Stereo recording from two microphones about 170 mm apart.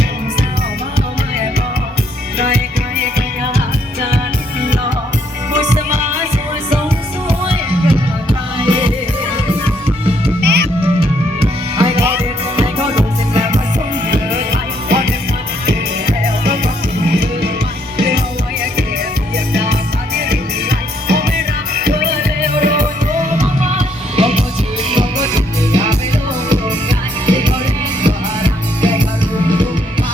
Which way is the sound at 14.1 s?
60° right (ahead or behind).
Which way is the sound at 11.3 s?
35° right (ahead or behind).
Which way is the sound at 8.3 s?
30° right (ahead or behind).